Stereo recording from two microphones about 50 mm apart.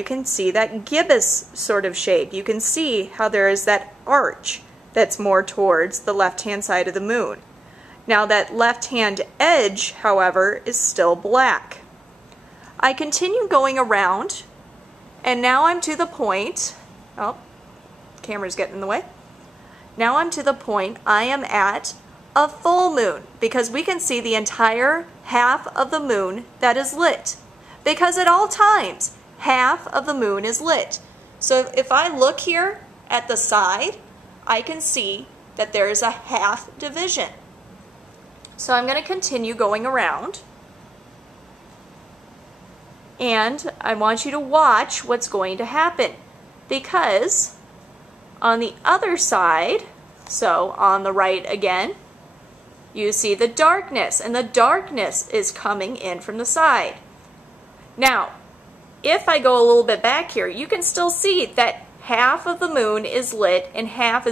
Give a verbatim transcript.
You can see that gibbous sort of shape. You can see how there is that arch that's more towards the left-hand side of the moon. Now that left-hand edge, however, is still black. I continue going around, and now I'm to the point, oh, camera's getting in the way. Now I'm to the point I am at a full moon, because we can see the entire half of the moon that is lit. Because at all times, half of the moon is lit. So if I look here at the side, I can see that there is a half division. So I'm going to continue going around. And I want you to watch what's going to happen. Because on the other side, so on the right again, you see the darkness. And the darkness is coming in from the side. Now, if I go a little bit back here, you can still see that half of the moon is lit and half is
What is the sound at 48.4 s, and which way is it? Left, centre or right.
A woman's voice, right.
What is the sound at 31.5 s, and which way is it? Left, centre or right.
A woman's voice, right.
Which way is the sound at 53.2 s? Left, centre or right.
Centre.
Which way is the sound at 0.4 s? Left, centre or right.
Centre.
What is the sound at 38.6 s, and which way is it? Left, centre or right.
A woman's voice, right.